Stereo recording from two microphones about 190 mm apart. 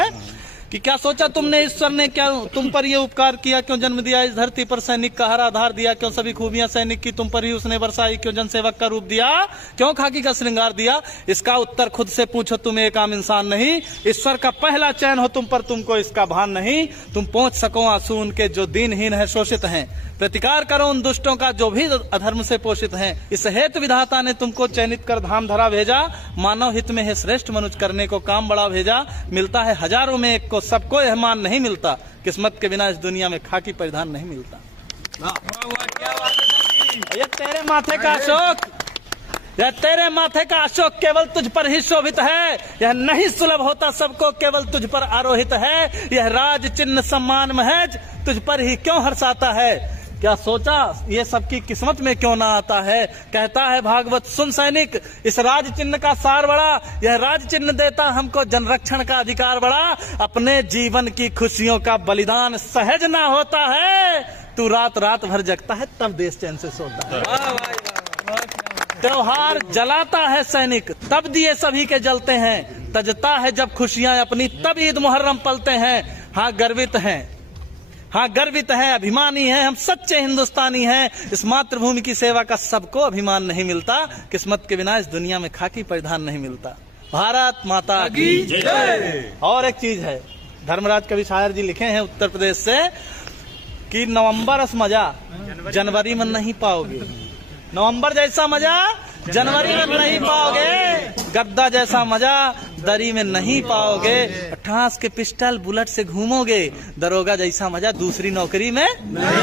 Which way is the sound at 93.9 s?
10° right (ahead or behind).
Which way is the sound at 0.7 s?
10° right (ahead or behind).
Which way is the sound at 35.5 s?
5° left (ahead or behind).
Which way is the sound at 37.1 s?
10° left (ahead or behind).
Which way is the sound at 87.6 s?
10° right (ahead or behind).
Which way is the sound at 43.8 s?
15° right (ahead or behind).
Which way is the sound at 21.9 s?
10° right (ahead or behind).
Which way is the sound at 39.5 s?
10° right (ahead or behind).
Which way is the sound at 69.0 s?
10° right (ahead or behind).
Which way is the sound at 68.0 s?
20° left (ahead or behind).